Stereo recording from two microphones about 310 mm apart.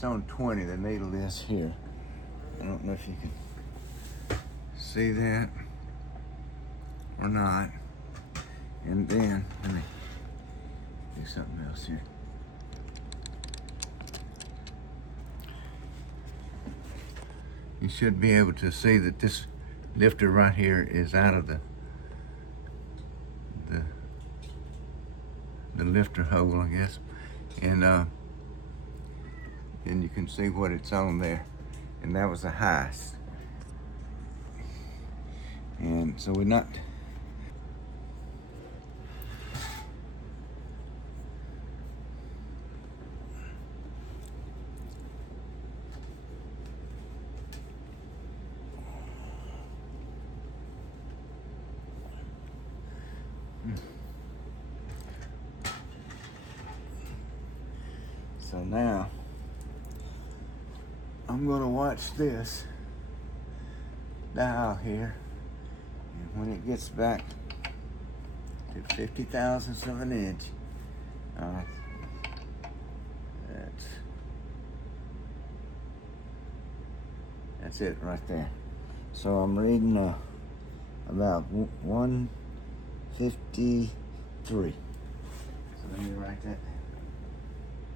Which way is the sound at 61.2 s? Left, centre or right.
Centre.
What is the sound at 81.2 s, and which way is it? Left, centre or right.
Speech, centre.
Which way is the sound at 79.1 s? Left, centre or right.
Centre.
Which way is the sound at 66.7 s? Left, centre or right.
Centre.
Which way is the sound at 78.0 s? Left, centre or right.
Centre.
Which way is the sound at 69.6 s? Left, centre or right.
Centre.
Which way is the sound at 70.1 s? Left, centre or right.
Centre.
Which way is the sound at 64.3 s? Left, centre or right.
Centre.